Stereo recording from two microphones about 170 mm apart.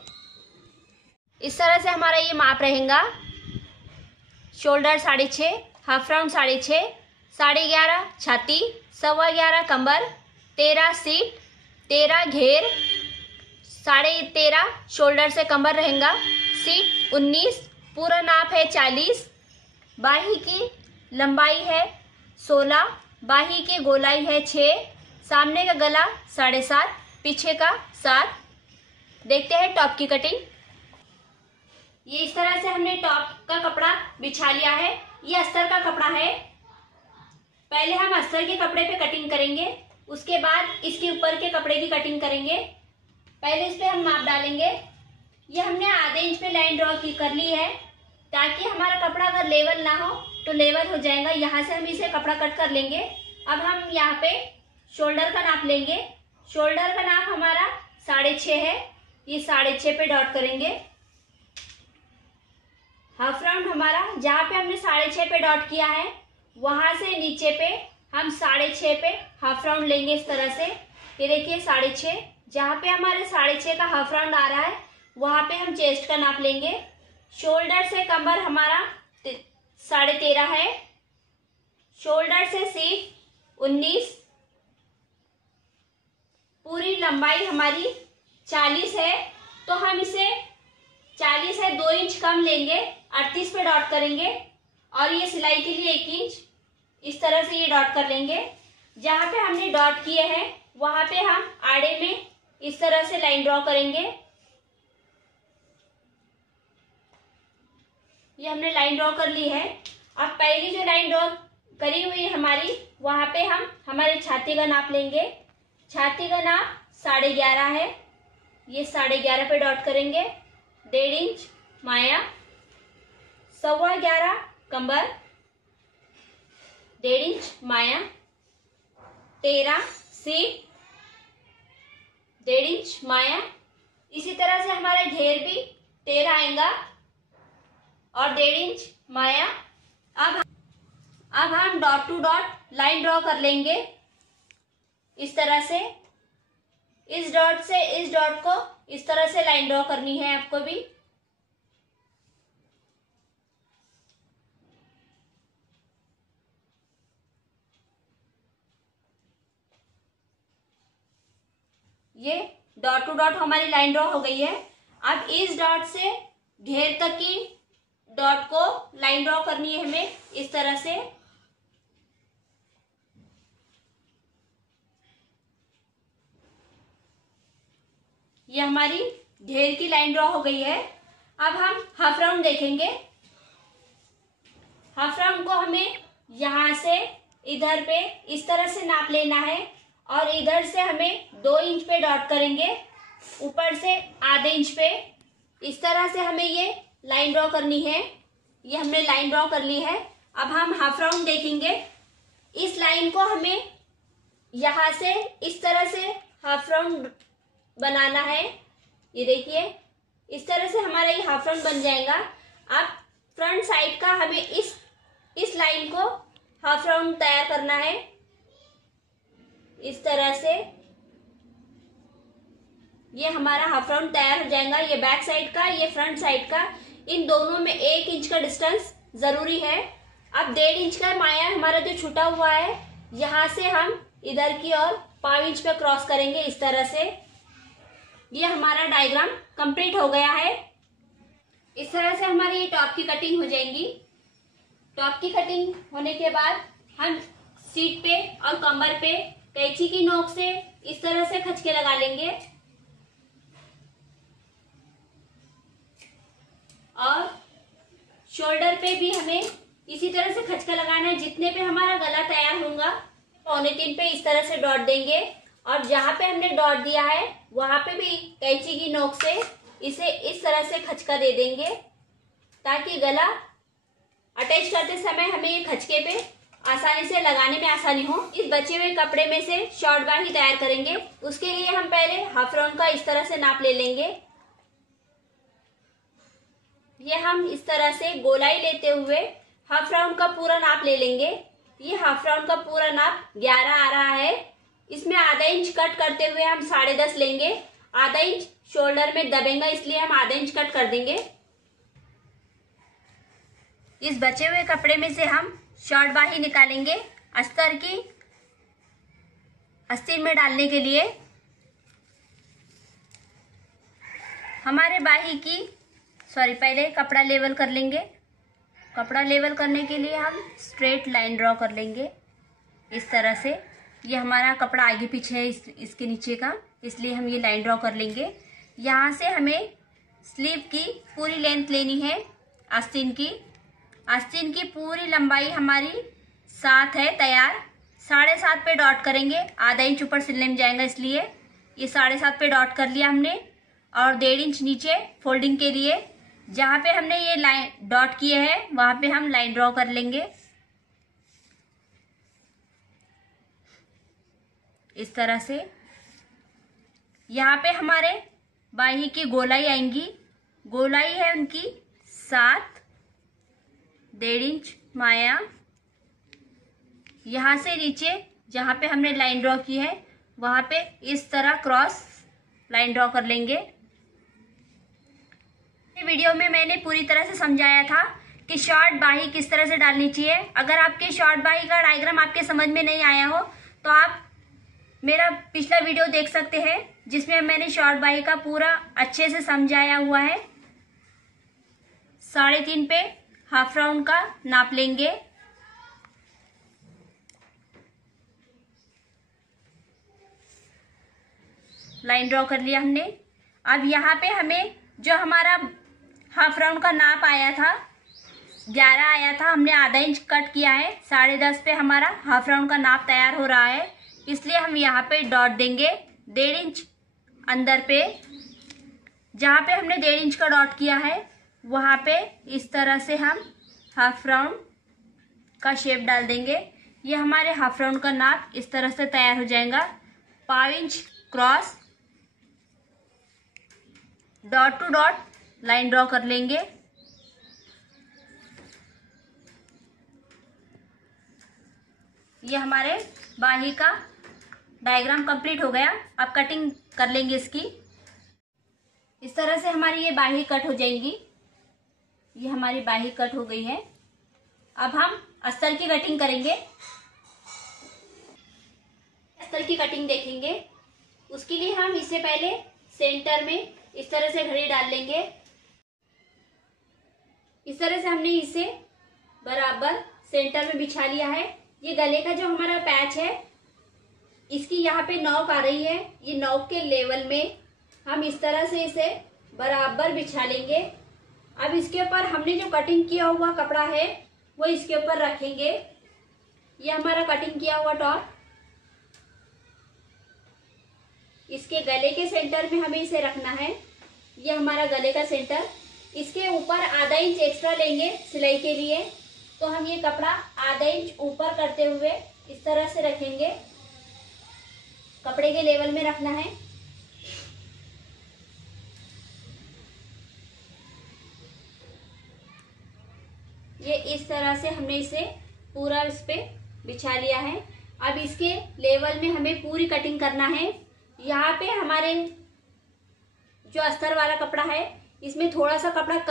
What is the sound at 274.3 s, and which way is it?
A woman's voice, 25° left (ahead or behind).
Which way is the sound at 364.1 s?
10° left (ahead or behind).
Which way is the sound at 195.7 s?
20° left (ahead or behind).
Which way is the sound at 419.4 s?
10° left (ahead or behind).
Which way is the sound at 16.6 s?
Centre (ahead or behind).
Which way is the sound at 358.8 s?
5° left (ahead or behind).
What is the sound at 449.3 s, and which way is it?
A woman's voice, 15° left (ahead or behind).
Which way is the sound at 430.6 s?
10° left (ahead or behind).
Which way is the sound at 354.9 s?
Centre (ahead or behind).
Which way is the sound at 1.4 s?
Centre (ahead or behind).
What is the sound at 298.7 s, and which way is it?
A woman's voice, 25° left (ahead or behind).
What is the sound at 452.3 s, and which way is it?
A woman's voice, 15° left (ahead or behind).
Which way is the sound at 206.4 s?
20° left (ahead or behind).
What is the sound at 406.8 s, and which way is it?
A woman's voice, 10° left (ahead or behind).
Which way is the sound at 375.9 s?
10° left (ahead or behind).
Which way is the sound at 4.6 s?
Centre (ahead or behind).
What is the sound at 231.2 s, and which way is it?
A woman's voice, 20° left (ahead or behind).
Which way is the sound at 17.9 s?
Centre (ahead or behind).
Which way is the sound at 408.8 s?
10° left (ahead or behind).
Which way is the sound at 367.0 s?
5° left (ahead or behind).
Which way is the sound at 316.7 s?
10° left (ahead or behind).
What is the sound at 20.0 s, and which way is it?
A woman's voice, 15° left (ahead or behind).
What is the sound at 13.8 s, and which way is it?
A woman's voice, centre (ahead or behind).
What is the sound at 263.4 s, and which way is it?
A woman's voice, 30° left (ahead or behind).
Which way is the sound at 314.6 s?
10° left (ahead or behind).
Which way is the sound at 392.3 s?
10° left (ahead or behind).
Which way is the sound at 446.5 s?
5° left (ahead or behind).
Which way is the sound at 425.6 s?
10° left (ahead or behind).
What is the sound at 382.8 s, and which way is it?
A woman's voice, 10° left (ahead or behind).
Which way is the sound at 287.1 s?
25° left (ahead or behind).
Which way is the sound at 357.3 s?
5° left (ahead or behind).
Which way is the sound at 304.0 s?
5° left (ahead or behind).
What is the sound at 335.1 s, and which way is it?
A woman's voice, centre (ahead or behind).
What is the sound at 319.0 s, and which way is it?
A woman's voice, 15° left (ahead or behind).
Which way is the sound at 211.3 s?
25° left (ahead or behind).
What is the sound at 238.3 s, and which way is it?
A woman's voice, 25° left (ahead or behind).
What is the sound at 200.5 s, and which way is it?
A woman's voice, 5° left (ahead or behind).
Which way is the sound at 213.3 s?
25° left (ahead or behind).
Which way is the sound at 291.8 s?
30° left (ahead or behind).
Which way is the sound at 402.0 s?
10° left (ahead or behind).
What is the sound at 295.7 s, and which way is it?
A woman's voice, 25° left (ahead or behind).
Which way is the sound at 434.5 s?
10° left (ahead or behind).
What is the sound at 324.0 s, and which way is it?
A woman's voice, 15° left (ahead or behind).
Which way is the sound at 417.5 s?
10° left (ahead or behind).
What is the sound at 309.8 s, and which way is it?
A woman's voice, 10° left (ahead or behind).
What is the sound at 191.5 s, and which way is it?
A woman's voice, 25° left (ahead or behind).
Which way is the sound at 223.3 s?
25° left (ahead or behind).